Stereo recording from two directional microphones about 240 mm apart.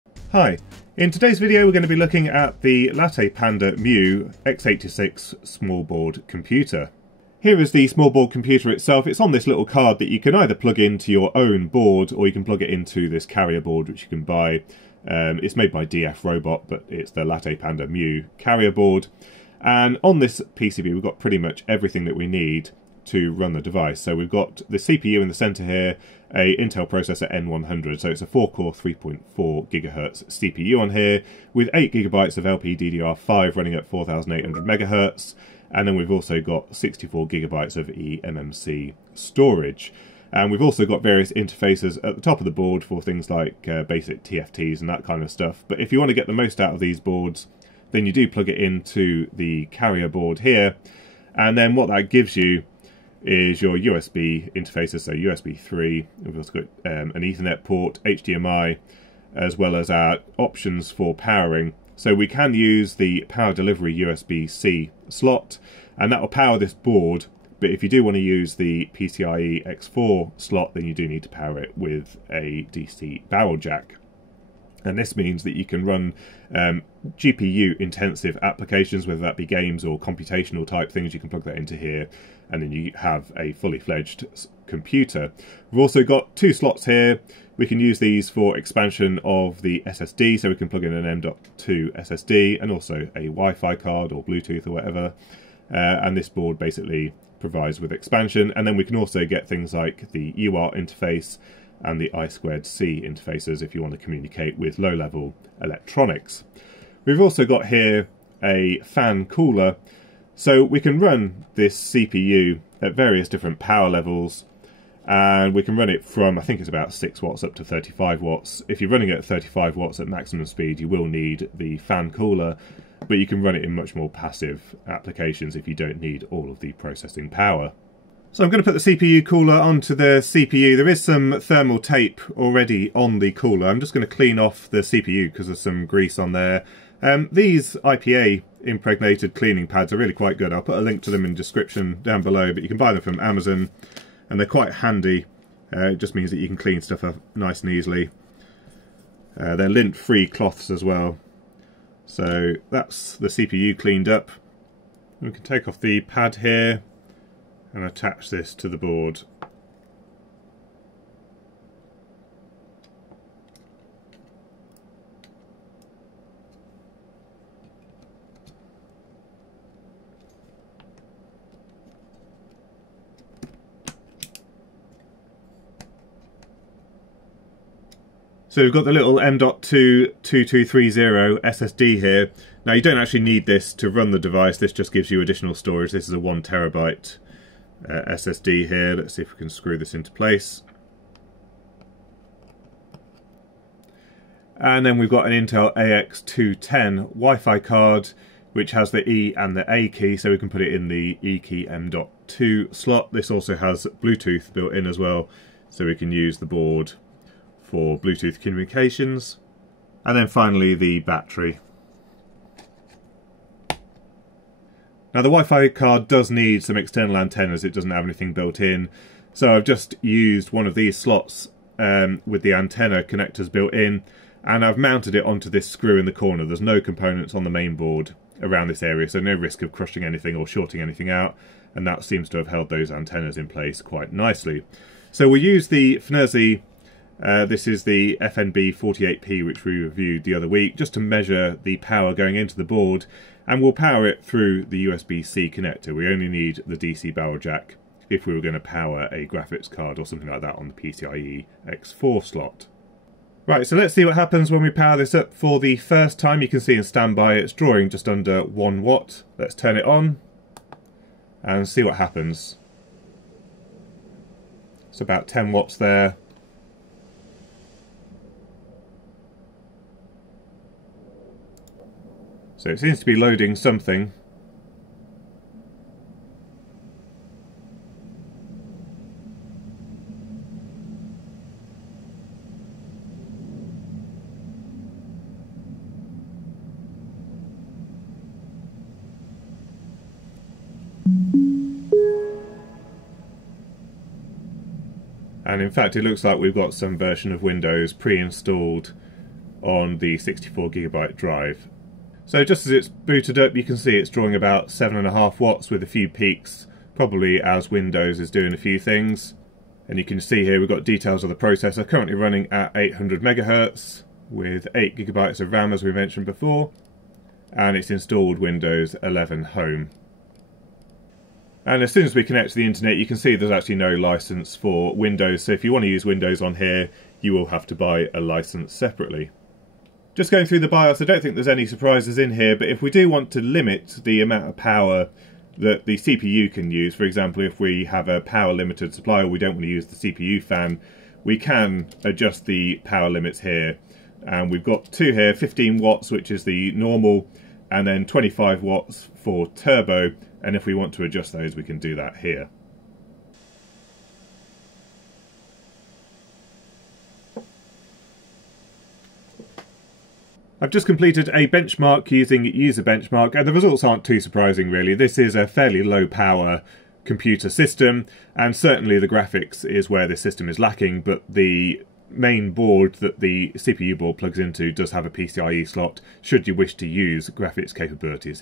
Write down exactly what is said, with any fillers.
Hi, in today's video we're going to be looking at the Latte Panda Mu x eighty-six small board computer. Here is the small board computer itself. It's on this little card that you can either plug into your own board or you can plug it into this carrier board which you can buy. Um, it's made by D F Robot, but it's the Latte Panda Mu carrier board. And on this P C B we've got pretty much everything that we need to run the device. So we've got the C P U in the centre here, a Intel processor N one hundred, so it's a four core three point four gigahertz C P U on here, with eight gigabytes of L P D D R five running at four thousand eight hundred megahertz, and then we've also got sixty-four gigabytes of E M M C storage. And we've also got various interfaces at the top of the board for things like uh, basic T F Ts and that kind of stuff. But if you want to get the most out of these boards, then you do plug it into the carrier board here, and then what that gives you is your U S B interfaces, so U S B three, we've also got um, an Ethernet port, H D M I, as well as our options for powering. So we can use the power delivery U S B C slot, and that will power this board, but if you do want to use the P C I E X four slot, then you do need to power it with a D C barrel jack. And this means that you can run um, G P U intensive applications, whether that be games or computational type things. You can plug that into here and then you have a fully fledged computer. We've also got two slots here. We can use these for expansion of the S S D, so we can plug in an M dot two S S D and also a Wi-Fi card or Bluetooth or whatever. Uh, and this board basically provides with expansion. And then we can also get things like the U A R T interface and the I two C interfaces if you want to communicate with low-level electronics. We've also got here a fan cooler, so we can run this C P U at various different power levels, and we can run it from, I think it's about six watts up to thirty-five watts. If you're running it at thirty-five watts at maximum speed, you will need the fan cooler, but you can run it in much more passive applications if you don't need all of the processing power. So I'm going to put the C P U cooler onto the C P U. There is some thermal tape already on the cooler. I'm just going to clean off the C P U because there's some grease on there. Um, these I P A impregnated cleaning pads are really quite good. I'll put a link to them in the description down below, but you can buy them from Amazon and they're quite handy. Uh, it just means that you can clean stuff up nice and easily. Uh, they're lint-free cloths as well. So that's the C P U cleaned up. We can take off the pad here and attach this to the board. So we've got the little M dot two two two three zero S S D here. Now you don't actually need this to run the device, this just gives you additional storage. This is a one terabyte uh, S S D here. Let's see if we can screw this into place. And then we've got an Intel A X two ten Wi-Fi card, which has the E and the A key, so we can put it in the E key M dot two slot. This also has Bluetooth built in as well, so we can use the board for Bluetooth communications. And then finally the battery. Now the Wi-Fi card does need some external antennas, it doesn't have anything built in. So I've just used one of these slots um, with the antenna connectors built in, and I've mounted it onto this screw in the corner. There's no components on the main board around this area, so no risk of crushing anything or shorting anything out, and that seems to have held those antennas in place quite nicely. So we'll use the F N E R S I, uh, this is the F N B forty-eight P which we reviewed the other week, just to measure the power going into the board, and we'll power it through the U S B C connector. We only need the D C barrel jack if we were going to power a graphics card or something like that on the PCIe X four slot. Right, so let's see what happens when we power this up for the first time. You can see in standby it's drawing just under one watt. Let's turn it on and see what happens. It's about ten watts there. So it seems to be loading something. And in fact it looks like we've got some version of Windows pre-installed on the sixty-four gigabyte drive. So just as it's booted up, you can see it's drawing about seven and a half watts with a few peaks, probably as Windows is doing a few things. And you can see here we've got details of the processor currently running at eight hundred megahertz with eight gigabytes of RAM as we mentioned before, and it's installed Windows eleven Home. And as soon as we connect to the internet, you can see there's actually no license for Windows, so if you want to use Windows on here, you will have to buy a license separately. Just going through the BIOS, I don't think there's any surprises in here, but if we do want to limit the amount of power that the C P U can use, for example, if we have a power limited supply or we don't want to use the C P U fan, we can adjust the power limits here. And we've got two here, fifteen watts, which is the normal, and then twenty-five watts for turbo, and if we want to adjust those, we can do that here. I've just completed a benchmark using User Benchmark, and the results aren't too surprising really. This is a fairly low power computer system, and certainly the graphics is where this system is lacking, but the main board that the C P U board plugs into does have a PCIe slot should you wish to use graphics capabilities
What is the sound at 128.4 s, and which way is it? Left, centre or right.
Speech, left.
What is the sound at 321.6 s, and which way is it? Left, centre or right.
Speech, left.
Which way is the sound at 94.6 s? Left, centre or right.
Left.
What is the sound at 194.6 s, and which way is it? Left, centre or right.
Speech, left.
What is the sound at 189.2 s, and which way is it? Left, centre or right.
Speech, left.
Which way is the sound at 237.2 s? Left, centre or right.
Left.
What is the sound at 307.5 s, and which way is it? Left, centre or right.
Speech, left.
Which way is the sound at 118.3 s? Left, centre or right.
Left.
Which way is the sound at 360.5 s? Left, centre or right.
Left.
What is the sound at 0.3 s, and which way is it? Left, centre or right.
Speech, left.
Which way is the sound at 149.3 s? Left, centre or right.
Left.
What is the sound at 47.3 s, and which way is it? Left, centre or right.
Speech, left.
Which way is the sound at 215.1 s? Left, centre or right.
Left.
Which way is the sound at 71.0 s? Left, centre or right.
Left.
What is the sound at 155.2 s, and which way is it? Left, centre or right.
Speech, left.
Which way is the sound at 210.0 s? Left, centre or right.
Left.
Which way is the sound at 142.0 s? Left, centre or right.
Left.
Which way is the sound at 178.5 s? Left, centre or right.
Left.